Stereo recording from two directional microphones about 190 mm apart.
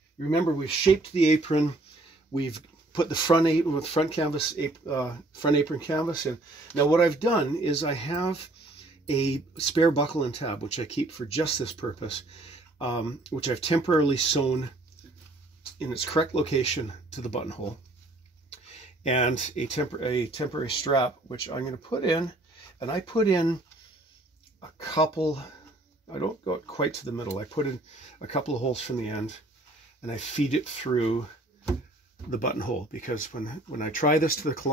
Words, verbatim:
Remember, we've shaped the apron. We've put the front apron with front canvas, uh, front apron canvas in. Now, what I've done is I have a spare buckle and tab, which I keep for just this purpose, um, which I've temporarily sewn in its correct location to the buttonhole, and a, tempor a temporary strap, which I'm going to put in, and I put in a couple, I don't go quite to the middle, I put in a couple of holes from the end, and I feed it through the buttonhole, because when, when I try this to the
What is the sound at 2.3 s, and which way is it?
Speech, 25° left (ahead or behind).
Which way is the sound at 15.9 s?
30° left (ahead or behind).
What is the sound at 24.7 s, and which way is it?
Speech, 25° left (ahead or behind).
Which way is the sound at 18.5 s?
35° left (ahead or behind).